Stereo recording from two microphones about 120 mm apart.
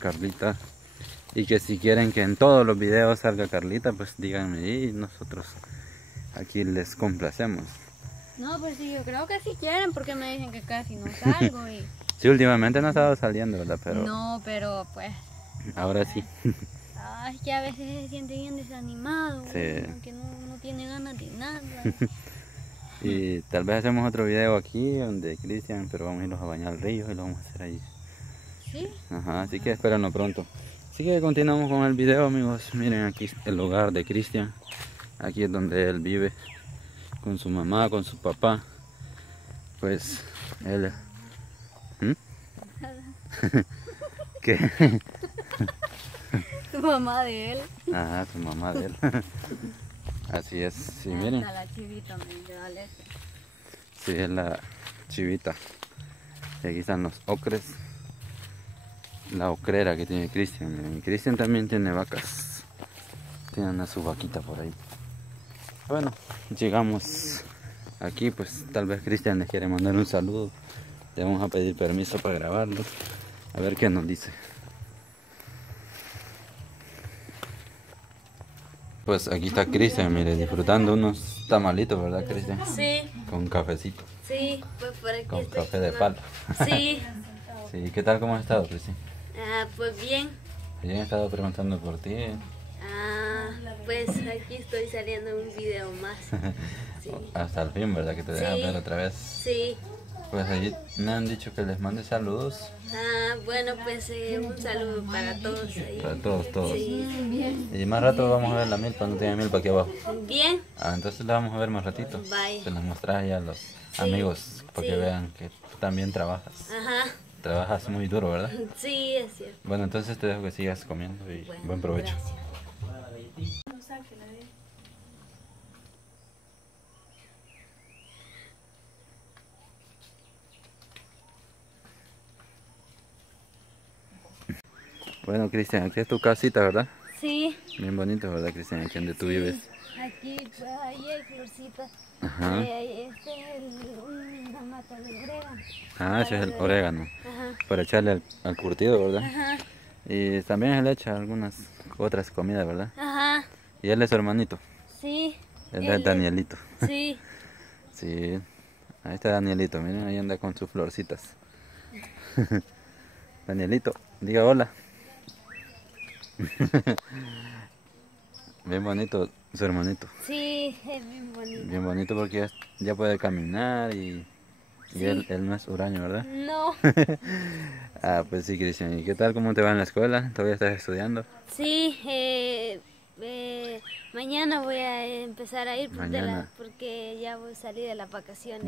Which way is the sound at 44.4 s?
25° right (ahead or behind).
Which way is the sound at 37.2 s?
55° right (ahead or behind).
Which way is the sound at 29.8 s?
40° right (ahead or behind).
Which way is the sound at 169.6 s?
30° right (ahead or behind).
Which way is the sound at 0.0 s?
30° right (ahead or behind).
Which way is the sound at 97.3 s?
Centre (ahead or behind).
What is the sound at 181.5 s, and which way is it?
Speech, 5° left (ahead or behind).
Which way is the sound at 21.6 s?
20° right (ahead or behind).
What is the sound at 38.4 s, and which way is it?
Speech, 45° right (ahead or behind).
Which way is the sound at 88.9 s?
20° right (ahead or behind).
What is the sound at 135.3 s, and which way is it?
Speech, 20° right (ahead or behind).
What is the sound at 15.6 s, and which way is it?
Speech, 15° right (ahead or behind).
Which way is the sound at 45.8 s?
15° left (ahead or behind).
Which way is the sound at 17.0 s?
Centre (ahead or behind).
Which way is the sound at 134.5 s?
20° right (ahead or behind).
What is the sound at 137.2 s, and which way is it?
A child's voice, 5° right (ahead or behind).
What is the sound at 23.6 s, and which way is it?
Speech, 15° right (ahead or behind).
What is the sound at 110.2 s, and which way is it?
Speech, 5° right (ahead or behind).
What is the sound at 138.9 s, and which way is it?
Speech, 5° right (ahead or behind).